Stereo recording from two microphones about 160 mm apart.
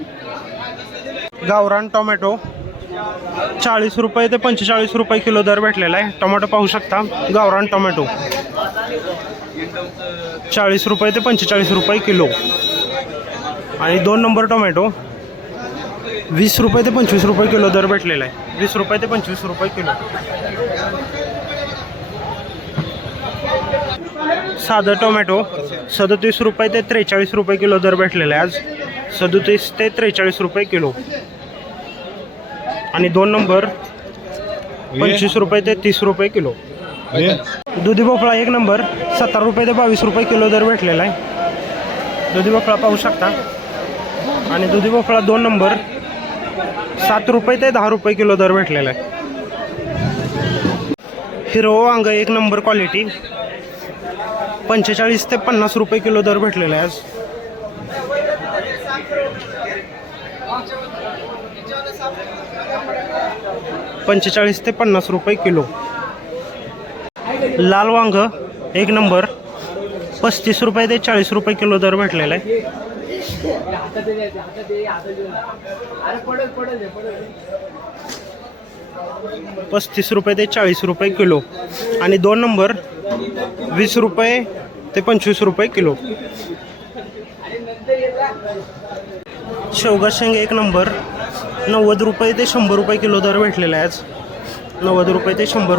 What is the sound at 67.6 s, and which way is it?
A man's voice, 10° right (ahead or behind).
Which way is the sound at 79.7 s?
Centre (ahead or behind).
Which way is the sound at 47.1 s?
10° left (ahead or behind).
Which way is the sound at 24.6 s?
10° right (ahead or behind).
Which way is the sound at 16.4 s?
25° left (ahead or behind).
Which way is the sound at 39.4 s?
35° left (ahead or behind).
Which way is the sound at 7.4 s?
5° left (ahead or behind).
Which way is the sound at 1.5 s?
20° right (ahead or behind).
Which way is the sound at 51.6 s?
10° left (ahead or behind).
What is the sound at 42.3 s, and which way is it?
Speech, 10° left (ahead or behind).